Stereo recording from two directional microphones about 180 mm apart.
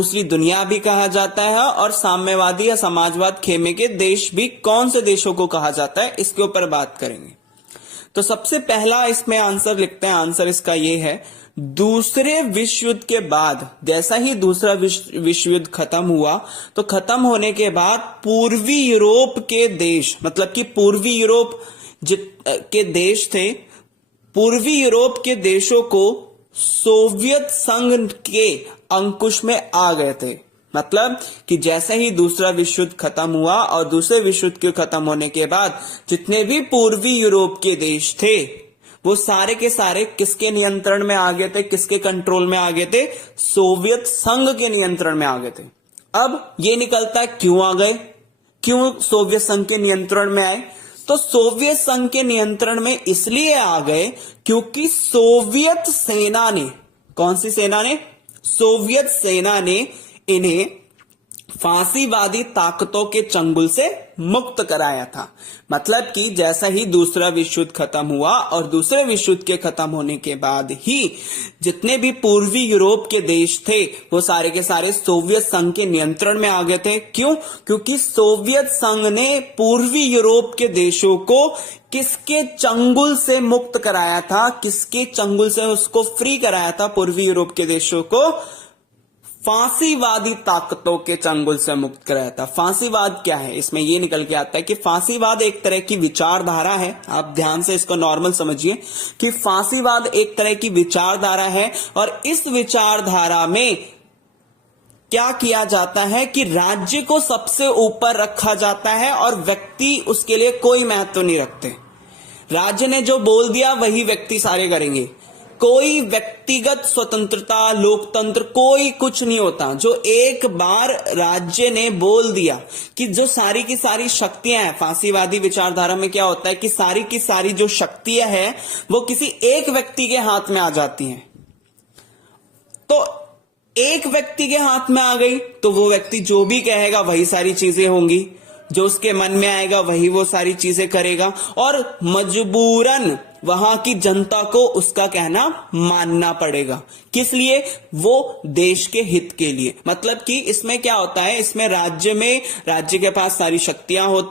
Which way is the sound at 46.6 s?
30° left (ahead or behind).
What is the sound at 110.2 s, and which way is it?
Speech, 30° left (ahead or behind).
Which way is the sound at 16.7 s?
25° left (ahead or behind).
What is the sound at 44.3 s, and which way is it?
A woman's voice, 25° left (ahead or behind).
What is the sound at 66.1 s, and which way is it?
Speech, 20° left (ahead or behind).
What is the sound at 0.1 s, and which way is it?
Speech, 30° left (ahead or behind).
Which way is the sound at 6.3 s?
35° left (ahead or behind).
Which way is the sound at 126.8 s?
40° left (ahead or behind).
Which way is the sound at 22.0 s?
35° left (ahead or behind).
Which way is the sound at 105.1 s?
35° left (ahead or behind).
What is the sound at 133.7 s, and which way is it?
A man's voice, 45° left (ahead or behind).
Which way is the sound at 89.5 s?
40° left (ahead or behind).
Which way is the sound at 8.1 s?
30° left (ahead or behind).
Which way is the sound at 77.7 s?
20° left (ahead or behind).